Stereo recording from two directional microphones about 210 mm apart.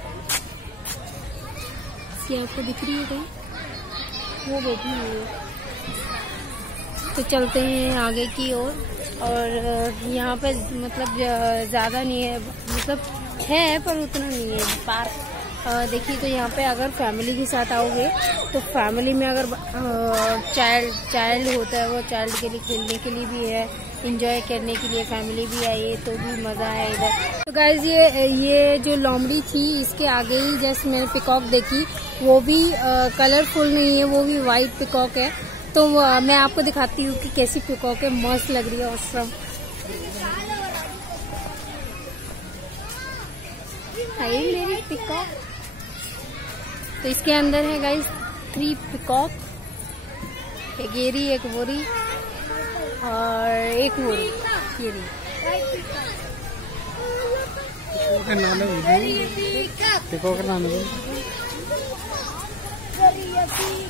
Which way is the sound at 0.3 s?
10° left (ahead or behind).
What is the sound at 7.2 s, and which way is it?
A woman's voice, 5° right (ahead or behind).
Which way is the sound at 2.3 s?
25° right (ahead or behind).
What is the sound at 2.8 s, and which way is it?
A woman's voice, 15° right (ahead or behind).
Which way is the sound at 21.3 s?
Centre (ahead or behind).